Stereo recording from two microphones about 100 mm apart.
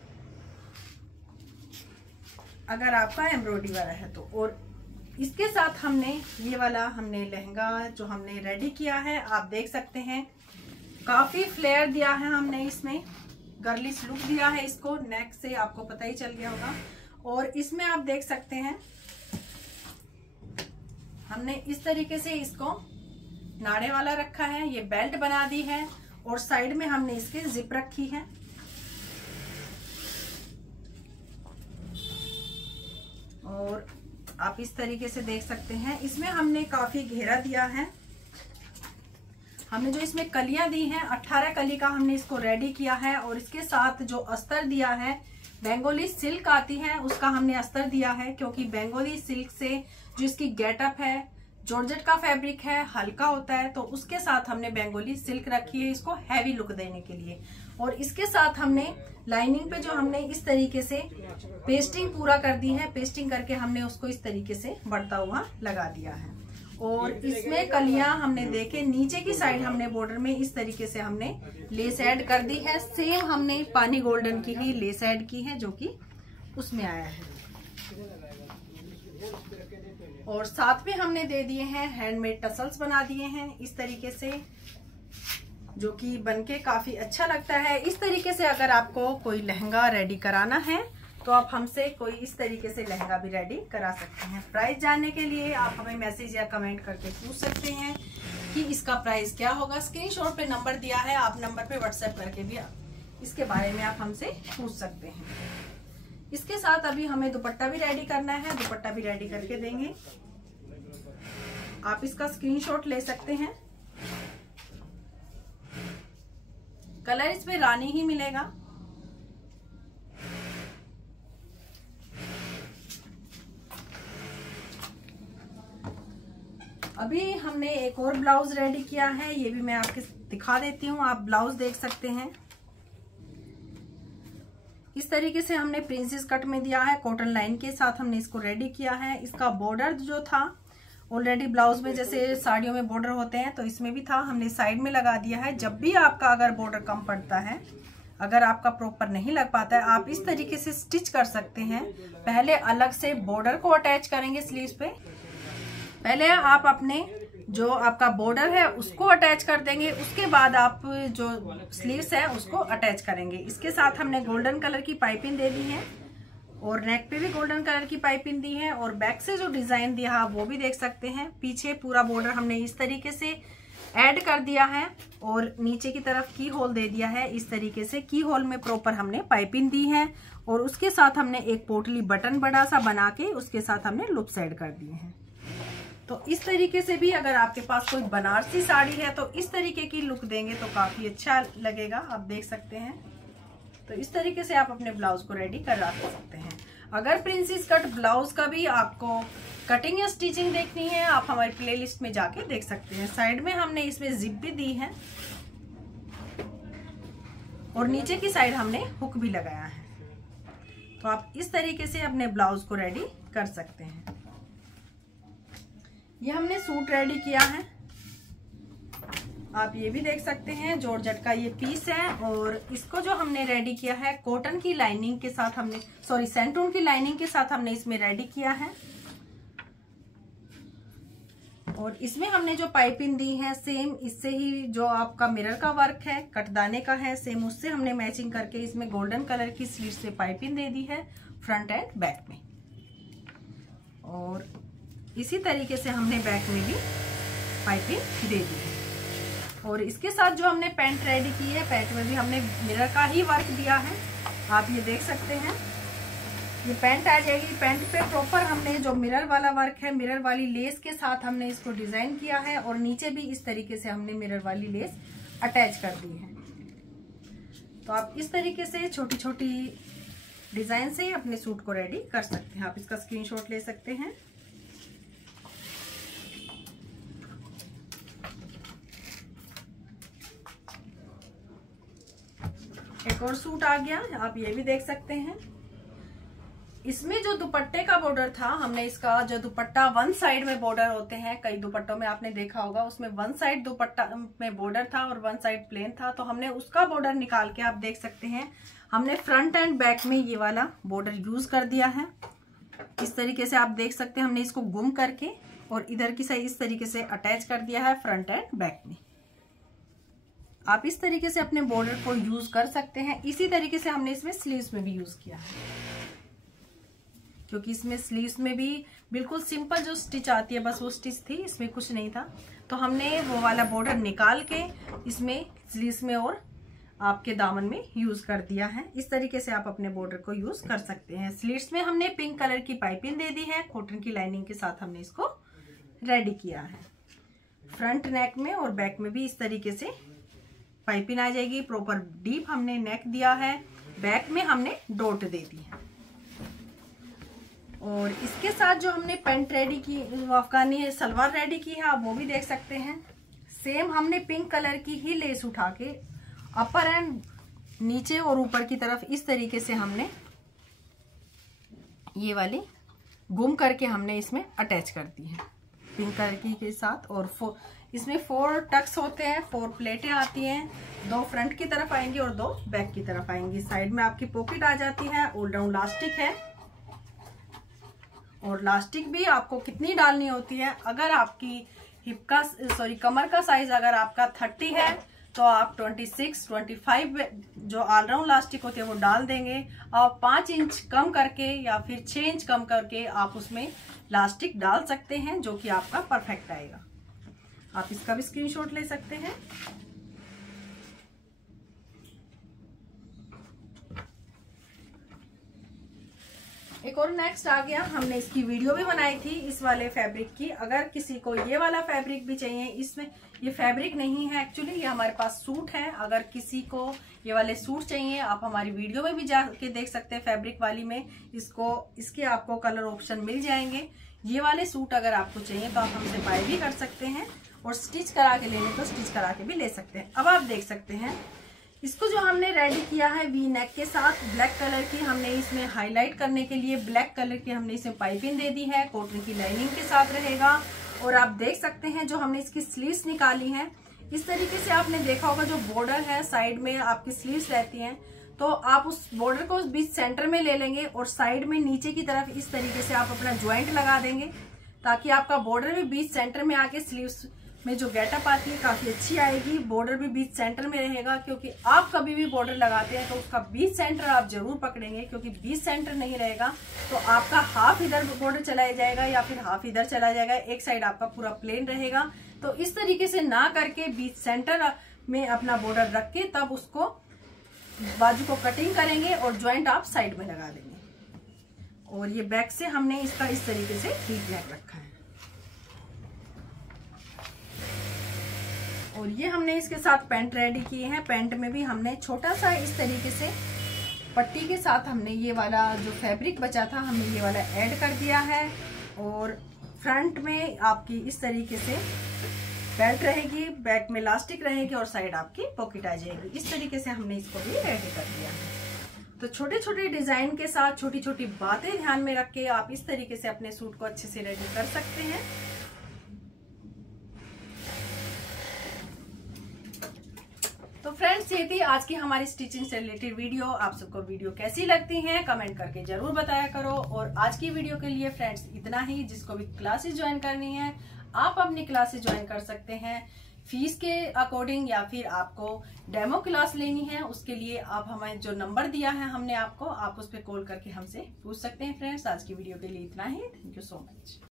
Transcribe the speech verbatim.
अगर आपका एम्ब्रॉयडरी वाला है तो। और इसके साथ हमने ये वाला हमने लहंगा जो हमने रेडी किया है, आप देख सकते हैं काफी फ्लेयर दिया है हमने, इसमें गर्लिश लुक दिया है इसको, नेक से आपको पता ही चल गया होगा। और इसमें आप देख सकते हैं हमने इस तरीके से इसको नाड़े वाला रखा है, ये बेल्ट बना दी है और साइड में हमने इसके जिप रखी है। और आप इस तरीके से देख सकते हैं इसमें हमने काफी घेरा दिया है। हमने जो इसमें कलियां दी हैं अठारह कली का हमने इसको रेडी किया है। और इसके साथ जो अस्तर दिया है, बंगाली सिल्क आती है उसका हमने अस्तर दिया है, क्योंकि बंगाली सिल्क से जो इसकी गेटअप है, जॉर्जेट का फैब्रिक है, हल्का होता है, तो उसके साथ हमने बंगाली सिल्क रखी है इसको हैवी लुक देने के लिए। और इसके साथ हमने लाइनिंग पे जो हमने इस तरीके से पेस्टिंग पूरा कर दी है, पेस्टिंग करके हमने उसको इस तरीके से बढ़ता हुआ लगा दिया है। और इसमें कलियां हमने देखे, नीचे की साइड हमने बॉर्डर में इस तरीके से हमने लेस ऐड कर दी है। सेम हमने पानी गोल्डन की ही लेस ऐड की है जो कि उसमें आया है। और साथ में हमने दे दिए हैं हैंडमेड टसल्स बना दिए हैं इस तरीके से, जो कि बनके काफी अच्छा लगता है। इस तरीके से अगर आपको कोई लहंगा रेडी कराना है तो आप हमसे कोई इस तरीके से लहंगा भी रेडी करा सकते हैं। प्राइस जानने के लिए आप हमें मैसेज या कमेंट करके पूछ सकते हैं कि इसका प्राइस क्या होगा। स्क्रीनशॉट पे नंबर दिया है, आप नंबर पे व्हाट्सएप करके भी इसके बारे में आप हमसे पूछ सकते हैं। इसके साथ अभी हमें दुपट्टा भी रेडी करना है, दुपट्टा भी रेडी करके देंगे। आप इसका स्क्रीनशॉट ले सकते हैं। कलर इसमें रानी ही मिलेगा। अभी हमने एक और ब्लाउज रेडी किया है, ये भी मैं आपके दिखा देती हूँ। आप ब्लाउज देख सकते हैं इस तरीके से हमने प्रिंसेस कट में दिया है, कॉटन लाइन के साथ हमने इसको रेडी किया है। इसका बॉर्डर जो था ऑलरेडी ब्लाउज में जैसे साड़ियों में बॉर्डर होते हैं तो इसमें भी था, हमने साइड में लगा दिया है। जब भी आपका अगर बॉर्डर कम पड़ता है, अगर आपका प्रॉपर नहीं लग पाता है, आप इस तरीके से स्टिच कर सकते हैं। पहले अलग से बॉर्डर को अटैच करेंगे स्लीव्स पे, पहले आप अपने जो आपका बॉर्डर है उसको अटैच कर देंगे, उसके बाद आप जो स्लीव्स है उसको अटैच करेंगे। इसके साथ हमने गोल्डन कलर की पाइपिंग दे दी है और नेक पे भी गोल्डन कलर की पाइपिंग दी है। और बैक से जो डिजाइन दिया है वो भी देख सकते हैं। पीछे पूरा बॉर्डर हमने इस तरीके से ऐड कर दिया है और नीचे की तरफ की होल दे दिया है। इस तरीके से की होल में प्रॉपर हमने पाइपिंग दी है और उसके साथ हमने एक पोटली बटन बड़ा सा बना के उसके साथ हमने लूप्स ऐड कर दिए हैं। तो इस तरीके से भी अगर आपके पास कोई बनारसी साड़ी है तो इस तरीके की लुक देंगे तो काफी अच्छा लगेगा, आप देख सकते हैं। तो इस तरीके से आप अपने ब्लाउज को रेडी करा सकते हैं। अगर प्रिंसेस कट ब्लाउज का भी आपको कटिंग या स्टिचिंग देखनी है, आप हमारी प्लेलिस्ट में जाके देख सकते हैं। साइड में हमने इसमें जिप भी दी है और नीचे की साइड हमने हुक भी लगाया है। तो आप इस तरीके से अपने ब्लाउज को रेडी कर सकते हैं। ये हमने सूट रेडी किया है, आप ये भी देख सकते हैं। जॉर्जेट का ये पीस है और इसको जो हमने रेडी किया है कॉटन की लाइनिंग के साथ हमने सॉरी सेंटून की लाइनिंग के साथ हमने इसमें रेडी किया है। और इसमें हमने जो पाइपिंग दी है सेम इससे ही जो आपका मिरर का वर्क है, कटदाने का है, सेम उससे हमने मैचिंग करके इसमें गोल्डन कलर की स्लीव से पाइपिंग दे दी है फ्रंट एंड बैक में। और इसी तरीके से हमने बैक में भी पाइपिंग दे दी है। और इसके साथ जो हमने पैंट रेडी की है, पैंट में भी हमने मिरर का ही वर्क दिया है, आप ये देख सकते हैं। ये पैंट आ जाएगी, पैंट पे प्रॉपर हमने जो मिरर वाला वर्क है, मिरर वाली लेस के साथ हमने इसको डिजाइन किया है और नीचे भी इस तरीके से हमने मिरर वाली लेस अटैच कर दी है। तो आप इस तरीके से छोटी छोटी डिजाइन से अपने सूट को रेडी कर सकते हैं। आप इसका स्क्रीनशॉट ले सकते हैं। एक और सूट आ गया, आप ये भी देख सकते हैं। इसमें जो दुपट्टे का बॉर्डर था, हमने इसका जो दुपट्टा वन साइड में बॉर्डर होते हैं, कई दुपट्टों में आपने देखा होगा, उसमें वन साइड दुपट्टा में बॉर्डर था और वन साइड प्लेन था, तो हमने उसका बॉर्डर निकाल के आप देख सकते हैं हमने फ्रंट एंड बैक में ये वाला बॉर्डर यूज कर दिया है। इस तरीके से आप देख सकते हैं हमने इसको गुम करके और इधर की साइड इस तरीके से अटैच कर दिया है फ्रंट एंड बैक में। आप इस तरीके से अपने बॉर्डर को यूज कर सकते हैं। इसी तरीके से हमने इसमें स्लीव्स में भी यूज किया है, क्योंकि इसमें स्लीव्स में भी बिल्कुल सिंपल जो स्टिच आती है बस वो स्टिच थी, इसमें कुछ नहीं था, तो हमने वो वाला बॉर्डर निकाल के इसमें स्लीव्स में और आपके दामन में यूज कर दिया है। इस तरीके से आप अपने बॉर्डर को यूज कर सकते हैं। स्लीव्स में हमने पिंक कलर की पाइपिंग दे दी है, कॉटन की लाइनिंग के साथ हमने इसको रेडी किया है। फ्रंट नेक में और बैक में भी इस तरीके से पाइपिंग आ जाएगी। प्रॉपर डीप हमने नेक दिया है, बैक में हमने डॉट दे दी है। और इसके साथ जो हमने पैंट रेडी की, अफगानी है सलवार रेडी की है, आप वो भी देख सकते हैं। सेम हमने पिंक कलर की ही लेस उठा के अपर एंड नीचे और ऊपर की तरफ इस तरीके से हमने ये वाली गुम करके हमने इसमें अटैच कर दी है पिंक कलर की के साथ। और फो, इसमें फोर टक्स होते हैं, फोर प्लेटें आती हैं, दो फ्रंट की तरफ आएंगी और दो बैक की तरफ आएंगी। साइड में आपकी पॉकेट आ जाती है, ऑल डाउन लास्टिक है, और लास्टिक भी आपको कितनी डालनी होती है, अगर आपकी हिप का सॉरी कमर का साइज अगर आपका थर्टी है तो आप ट्वेंटी सिक्स, ट्वेंटी फाइव जो ऑलराउंड लास्टिक होती है वो डाल देंगे। आप पाँच इंच कम करके या फिर छः इंच कम करके आप उसमें लास्टिक डाल सकते हैं, जो कि आपका परफेक्ट आएगा। आप इसका भी स्क्रीनशॉट ले सकते हैं। एक और नेक्स्ट आ गया, हमने इसकी वीडियो भी बनाई थी इस वाले फैब्रिक की। अगर किसी को ये वाला फैब्रिक भी चाहिए, इसमें ये फैब्रिक नहीं है एक्चुअली, ये हमारे पास सूट है। अगर किसी को ये वाले सूट चाहिए आप हमारी वीडियो में भी जाके देख सकते हैं, फैब्रिक वाली में इसको इसके आपको कलर ऑप्शन मिल जाएंगे। ये वाले सूट अगर आपको चाहिए तो आप हमसे बाय भी कर सकते हैं, और स्टिच करा के लेने तो स्टिच करा के भी ले सकते हैं। अब आप देख सकते हैं इसको जो हमने रेडी किया है वी नेक के साथ, ब्लैक कलर की हमने इसमें हाईलाइट करने के लिए ब्लैक कलर की हमने इसमें पाइपिंग दे दी है, कॉटन की लाइनिंग के साथ रहेगा। और आप देख सकते हैं जो हमने इसकी स्लीव्स निकाली हैं, इस तरीके से आपने देखा होगा जो बॉर्डर है साइड में आपकी स्लीव्स रहती हैं, तो आप उस बॉर्डर को बीच सेंटर में ले लेंगे और साइड में नीचे की तरफ इस तरीके से आप अपना ज्वाइंट लगा देंगे, ताकि आपका बॉर्डर भी बीच सेंटर में आके स्लीव्स में जो गेटअप आती है काफी अच्छी आएगी। बॉर्डर भी बीच सेंटर में रहेगा, क्योंकि आप कभी भी बॉर्डर लगाते हैं तो उसका बीच सेंटर आप जरूर पकड़ेंगे, क्योंकि बीच सेंटर नहीं रहेगा तो आपका हाफ इधर बॉर्डर चला जाएगा या फिर हाफ इधर चला जाएगा, एक साइड आपका पूरा प्लेन रहेगा। तो इस तरीके से ना करके बीच सेंटर में अपना बॉर्डर रख के तब उसको बाजू को कटिंग करेंगे और ज्वाइंट आप साइड में लगा देंगे। और ये बैक से हमने इसका इस तरीके से डीप नेक रखा है, और ये हमने इसके साथ पैंट रेडी किए हैं। पैंट में भी हमने छोटा सा इस तरीके से पट्टी के साथ हमने ये वाला जो फैब्रिक बचा था हमने ये वाला ऐड कर दिया है, और फ्रंट में आपकी इस तरीके से बेल्ट रहेगी, बैक में इलास्टिक रहेगी और साइड आपकी पॉकेट आ जाएगी। इस तरीके से हमने इसको भी रेडी कर दिया है। तो छोटे छोटे डिजाइन के साथ छोटी छोटी बातें ध्यान में रख के आप इस तरीके से अपने सूट को अच्छे से रेडी कर सकते हैं। तो फ्रेंड्स ये थी आज की हमारी स्टिचिंग से रिलेटेड वीडियो। आप सबको वीडियो कैसी लगती है कमेंट करके जरूर बताया करो। और आज की वीडियो के लिए फ्रेंड्स इतना ही। जिसको भी क्लासेस ज्वाइन करनी है आप अपनी क्लासेस ज्वाइन कर सकते हैं फीस के अकॉर्डिंग, या फिर आपको डेमो क्लास लेनी है उसके लिए आप हमें जो नंबर दिया है हमने आपको, आप उस पर कॉल करके हमसे पूछ सकते हैं। फ्रेंड्स आज की वीडियो के लिए इतना ही। Thank you so much.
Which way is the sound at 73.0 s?
35° left (ahead or behind).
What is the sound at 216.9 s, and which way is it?
A woman's voice, 10° left (ahead or behind).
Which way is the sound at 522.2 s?
5° left (ahead or behind).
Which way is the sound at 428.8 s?
25° left (ahead or behind).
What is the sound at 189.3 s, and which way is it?
A woman's voice, 10° left (ahead or behind).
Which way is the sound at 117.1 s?
20° left (ahead or behind).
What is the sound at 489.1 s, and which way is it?
A woman's voice, 15° left (ahead or behind).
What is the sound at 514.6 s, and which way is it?
A woman's voice, 10° left (ahead or behind).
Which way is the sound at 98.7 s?
5° left (ahead or behind).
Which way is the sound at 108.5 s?
5° left (ahead or behind).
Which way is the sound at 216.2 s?
30° left (ahead or behind).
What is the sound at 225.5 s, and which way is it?
A woman's voice, 25° left (ahead or behind).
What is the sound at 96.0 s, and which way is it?
A woman's voice, 5° left (ahead or behind).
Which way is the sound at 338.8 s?
15° left (ahead or behind).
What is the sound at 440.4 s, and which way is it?
Speech, 15° left (ahead or behind).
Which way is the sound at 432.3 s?
15° left (ahead or behind).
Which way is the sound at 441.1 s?
25° left (ahead or behind).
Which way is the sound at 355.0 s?
20° left (ahead or behind).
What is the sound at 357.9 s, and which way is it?
Speech, 35° left (ahead or behind).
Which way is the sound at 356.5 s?
25° left (ahead or behind).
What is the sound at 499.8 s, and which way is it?
A woman's voice, 20° left (ahead or behind).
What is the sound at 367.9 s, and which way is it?
A woman's voice, 25° left (ahead or behind).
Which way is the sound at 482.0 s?
20° left (ahead or behind).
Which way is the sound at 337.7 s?
35° left (ahead or behind).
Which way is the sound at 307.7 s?
40° left (ahead or behind).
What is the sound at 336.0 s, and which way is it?
A woman's voice, 15° left (ahead or behind).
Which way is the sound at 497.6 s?
25° left (ahead or behind).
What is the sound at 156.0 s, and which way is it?
A woman's voice, centre (ahead or behind).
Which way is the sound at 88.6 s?
10° left (ahead or behind).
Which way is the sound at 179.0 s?
20° left (ahead or behind).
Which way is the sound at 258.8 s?
20° left (ahead or behind).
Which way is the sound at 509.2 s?
15° left (ahead or behind).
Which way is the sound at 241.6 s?
45° left (ahead or behind).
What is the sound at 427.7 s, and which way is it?
A woman's voice, 35° left (ahead or behind).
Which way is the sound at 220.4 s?
Centre (ahead or behind).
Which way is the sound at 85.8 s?
20° left (ahead or behind).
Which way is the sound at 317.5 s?
25° left (ahead or behind).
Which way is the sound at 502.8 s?
5° left (ahead or behind).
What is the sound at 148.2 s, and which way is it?
Speech, 5° left (ahead or behind).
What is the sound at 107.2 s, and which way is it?
A woman's voice, 25° left (ahead or behind).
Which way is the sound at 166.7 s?
10° left (ahead or behind).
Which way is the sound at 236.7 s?
5° left (ahead or behind).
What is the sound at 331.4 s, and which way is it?
A woman's voice, 5° left (ahead or behind).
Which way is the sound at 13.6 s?
15° left (ahead or behind).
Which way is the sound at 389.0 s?
15° left (ahead or behind).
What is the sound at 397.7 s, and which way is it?
A woman's voice, 15° left (ahead or behind).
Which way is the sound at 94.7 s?
15° left (ahead or behind).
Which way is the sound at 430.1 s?
10° left (ahead or behind).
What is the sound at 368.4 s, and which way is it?
A woman's voice, 10° left (ahead or behind).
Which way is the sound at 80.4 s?
20° left (ahead or behind).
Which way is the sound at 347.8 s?
15° left (ahead or behind).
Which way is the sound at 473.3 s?
10° left (ahead or behind).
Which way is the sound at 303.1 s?
30° left (ahead or behind).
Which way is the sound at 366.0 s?
35° left (ahead or behind).